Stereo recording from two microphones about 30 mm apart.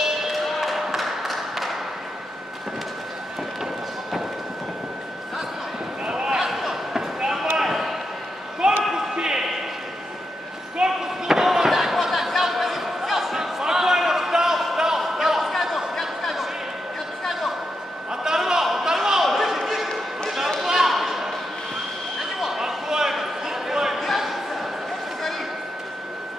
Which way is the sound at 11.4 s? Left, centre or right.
Centre.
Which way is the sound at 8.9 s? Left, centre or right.
Centre.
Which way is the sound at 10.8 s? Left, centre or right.
Centre.